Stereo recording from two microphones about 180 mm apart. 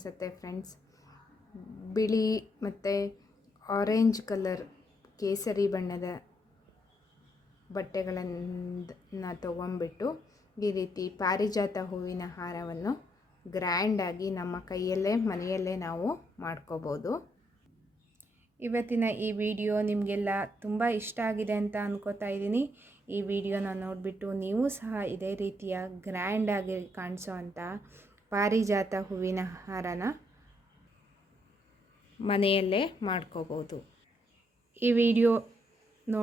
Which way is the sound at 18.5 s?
10° right (ahead or behind).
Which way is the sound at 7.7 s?
20° left (ahead or behind).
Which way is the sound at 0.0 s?
20° left (ahead or behind).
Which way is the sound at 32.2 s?
30° left (ahead or behind).